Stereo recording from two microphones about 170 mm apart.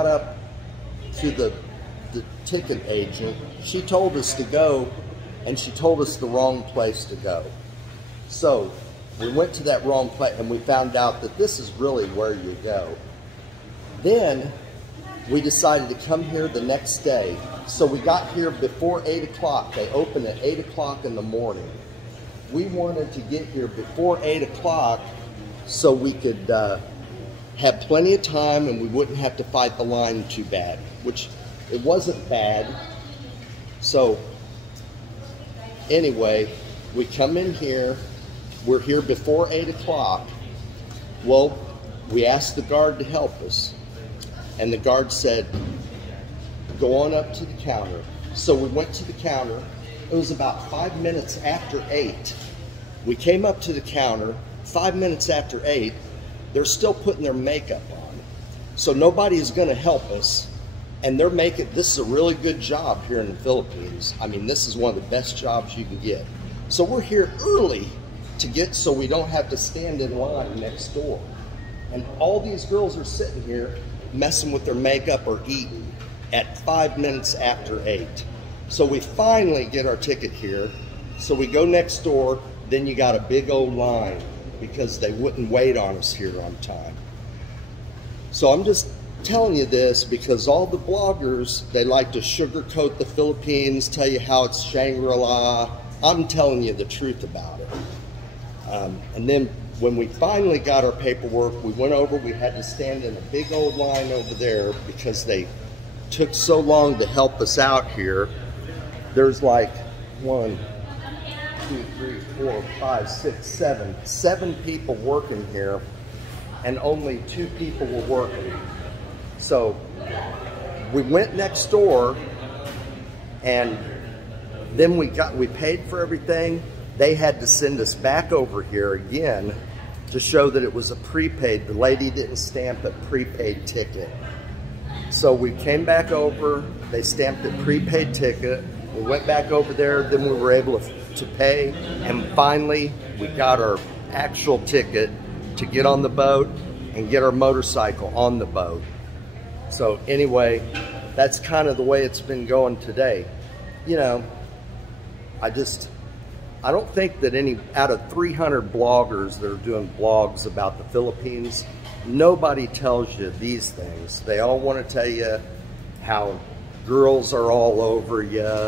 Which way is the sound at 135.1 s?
15° right (ahead or behind).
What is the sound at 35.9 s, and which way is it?
A man's voice, 35° left (ahead or behind).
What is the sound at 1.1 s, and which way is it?
A man's voice, 25° left (ahead or behind).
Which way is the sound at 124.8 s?
15° right (ahead or behind).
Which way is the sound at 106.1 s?
35° left (ahead or behind).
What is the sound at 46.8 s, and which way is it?
A man's voice, 30° left (ahead or behind).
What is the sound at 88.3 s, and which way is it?
A man's voice, 35° left (ahead or behind).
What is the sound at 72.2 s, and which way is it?
A man's voice, 30° left (ahead or behind).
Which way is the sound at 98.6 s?
35° left (ahead or behind).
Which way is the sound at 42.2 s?
35° left (ahead or behind).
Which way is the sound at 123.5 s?
15° right (ahead or behind).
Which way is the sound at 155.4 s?
15° right (ahead or behind).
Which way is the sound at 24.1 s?
35° left (ahead or behind).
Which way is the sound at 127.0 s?
15° right (ahead or behind).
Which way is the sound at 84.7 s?
40° left (ahead or behind).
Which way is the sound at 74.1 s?
40° left (ahead or behind).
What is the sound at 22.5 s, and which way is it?
A man's voice, 30° left (ahead or behind).